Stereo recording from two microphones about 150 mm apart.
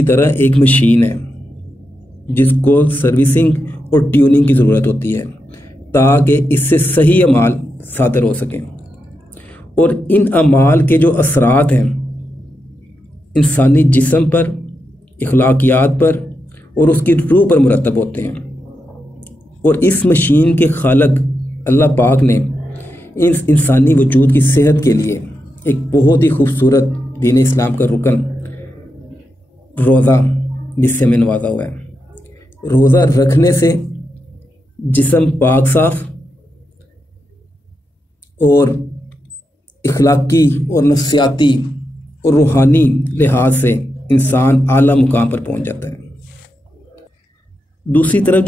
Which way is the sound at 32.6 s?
15° left (ahead or behind).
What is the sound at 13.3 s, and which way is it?
A man's voice, 5° left (ahead or behind).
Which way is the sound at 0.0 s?
15° left (ahead or behind).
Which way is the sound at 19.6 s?
15° left (ahead or behind).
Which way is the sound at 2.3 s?
15° left (ahead or behind).